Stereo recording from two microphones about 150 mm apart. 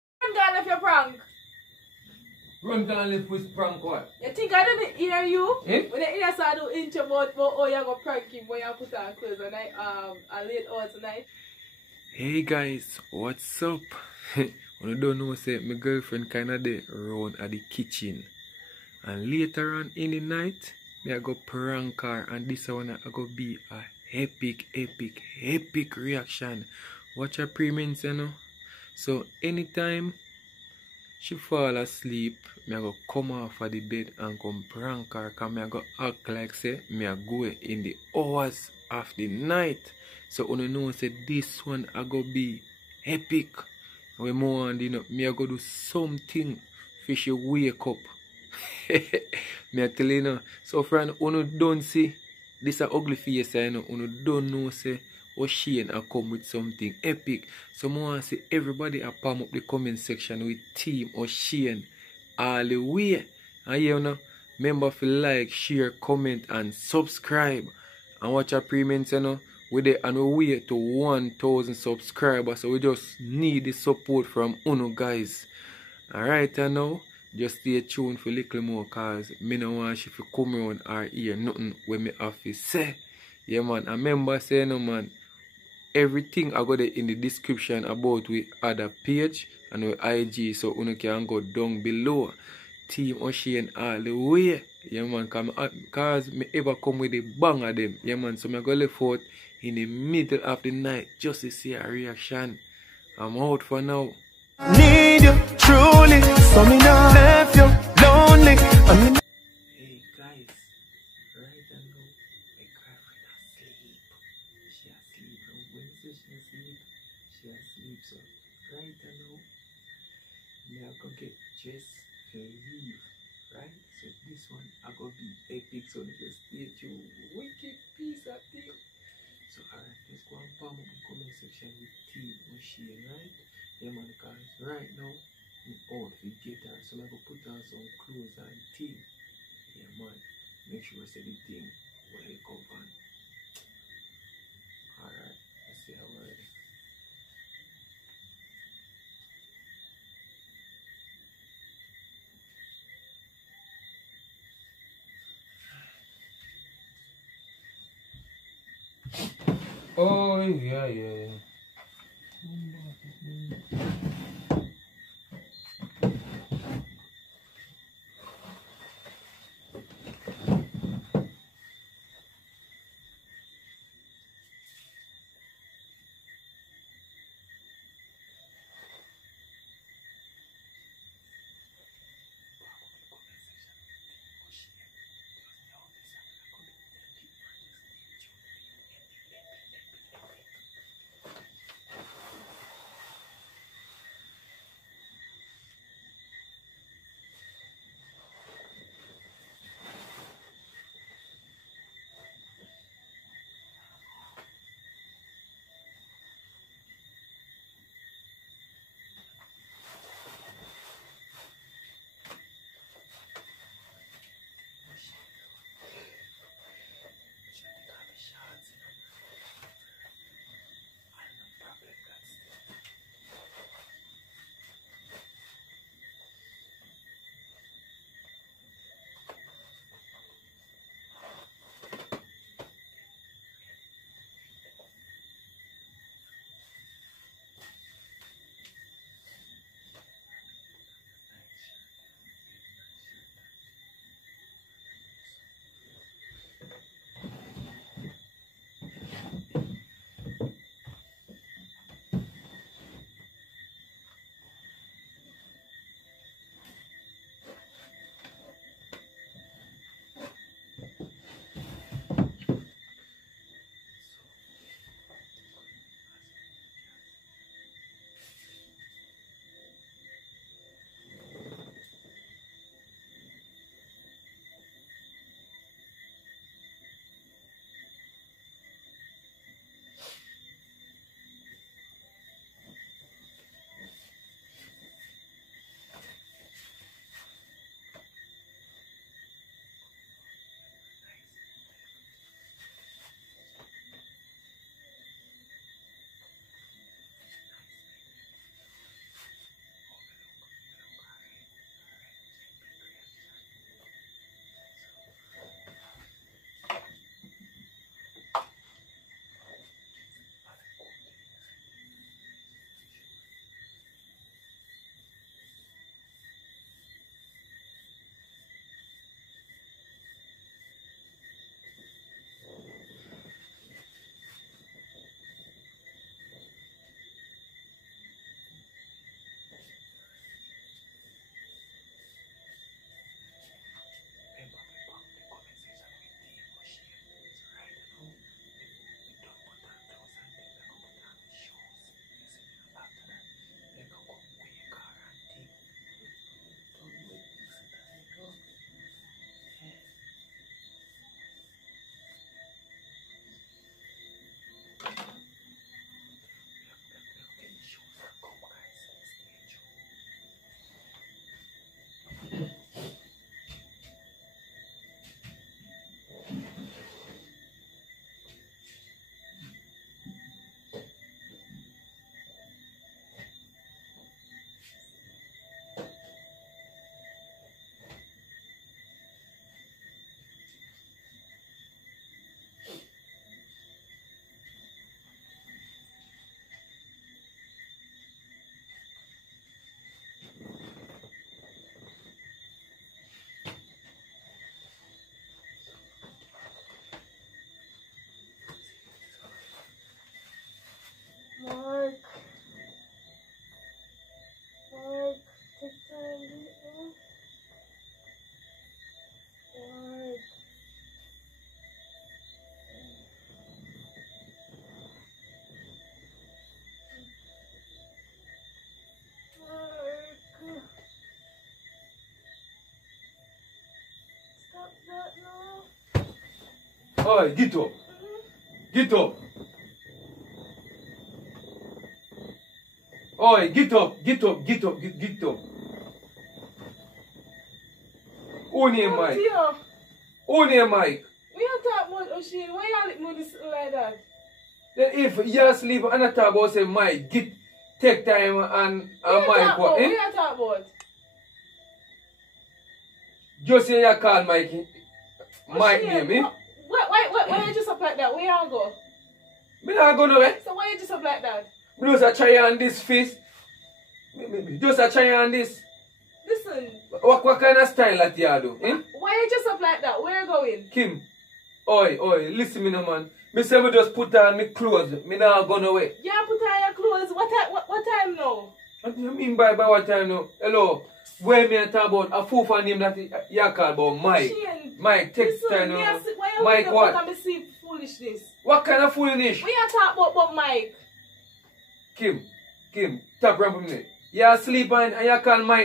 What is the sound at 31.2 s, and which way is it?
Speech, 5° right (ahead or behind).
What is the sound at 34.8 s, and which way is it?
Speech, 5° right (ahead or behind).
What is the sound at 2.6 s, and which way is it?
Speech, 45° right (ahead or behind).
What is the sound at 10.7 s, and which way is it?
Speech, 30° left (ahead or behind).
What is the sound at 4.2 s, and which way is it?
Speech, centre (ahead or behind).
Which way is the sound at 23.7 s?
10° right (ahead or behind).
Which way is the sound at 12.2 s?
5° right (ahead or behind).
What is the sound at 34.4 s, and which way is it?
Speech, 10° left (ahead or behind).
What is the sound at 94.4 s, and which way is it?
Speech, 5° right (ahead or behind).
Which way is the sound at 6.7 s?
Centre (ahead or behind).